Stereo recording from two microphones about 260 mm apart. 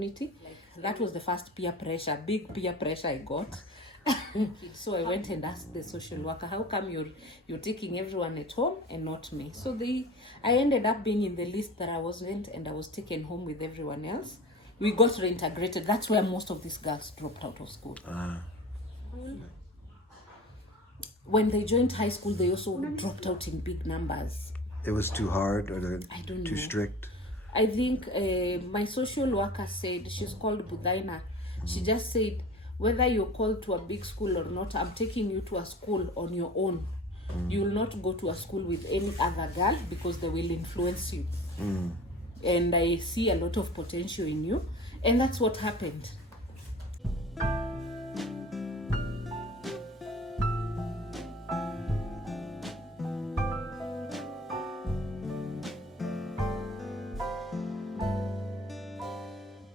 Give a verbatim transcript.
Like, that was the first peer pressure, big peer pressure I got. So I went and asked the social worker, how come you're you're taking everyone at home and not me? So they, I ended up being in the list that I wasn't, and I was taken home with everyone else. We got reintegrated. That's where most of these girls dropped out of school. Ah. Mm. When they joined high school, they also dropped out in big numbers. It was too hard, or I don't too know. strict? I think uh, my social worker said, she's called Budaina, mm-hmm. she just said, whether you're called to a big school or not, I'm taking you to a school on your own. Mm. You will not go to a school with any other girl because they will influence you. Mm. And I see a lot of potential in you. And that's what happened.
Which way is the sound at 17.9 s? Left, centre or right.
Centre.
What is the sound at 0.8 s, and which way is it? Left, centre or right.
Speech, left.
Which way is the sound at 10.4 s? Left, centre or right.
Centre.